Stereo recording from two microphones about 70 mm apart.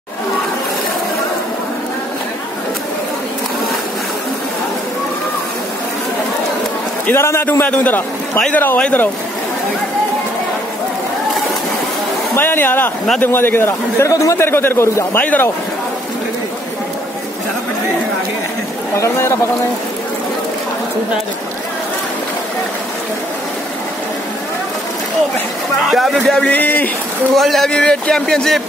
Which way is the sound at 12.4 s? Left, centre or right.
Left.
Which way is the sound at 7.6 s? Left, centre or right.
Left.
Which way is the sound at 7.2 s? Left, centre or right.
Left.